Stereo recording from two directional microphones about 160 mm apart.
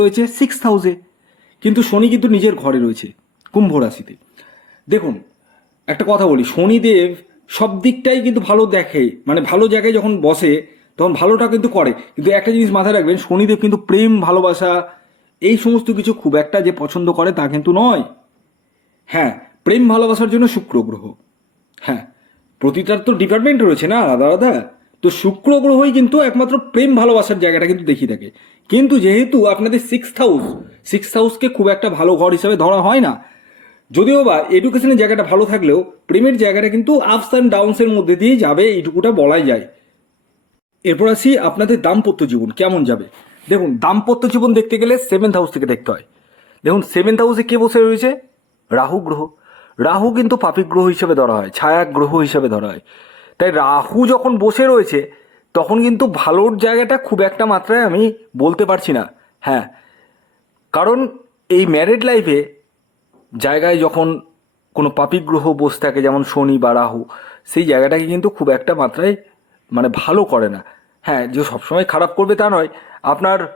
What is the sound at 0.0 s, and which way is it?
Speech, 25° left (ahead or behind).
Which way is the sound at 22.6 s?
35° left (ahead or behind).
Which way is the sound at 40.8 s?
40° left (ahead or behind).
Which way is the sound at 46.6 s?
25° left (ahead or behind).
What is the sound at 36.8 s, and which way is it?
Speech, 40° left (ahead or behind).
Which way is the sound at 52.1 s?
30° left (ahead or behind).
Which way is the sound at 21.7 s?
30° left (ahead or behind).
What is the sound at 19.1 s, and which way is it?
A man's voice, 40° left (ahead or behind).